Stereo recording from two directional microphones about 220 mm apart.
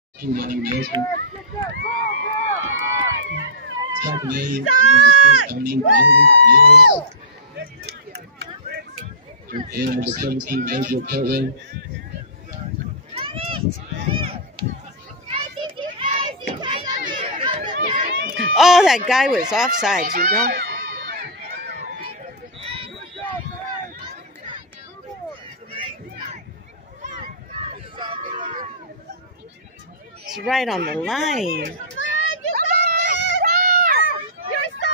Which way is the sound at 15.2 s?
25° right (ahead or behind).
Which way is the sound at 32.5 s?
40° right (ahead or behind).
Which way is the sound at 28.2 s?
35° right (ahead or behind).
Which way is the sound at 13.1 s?
25° right (ahead or behind).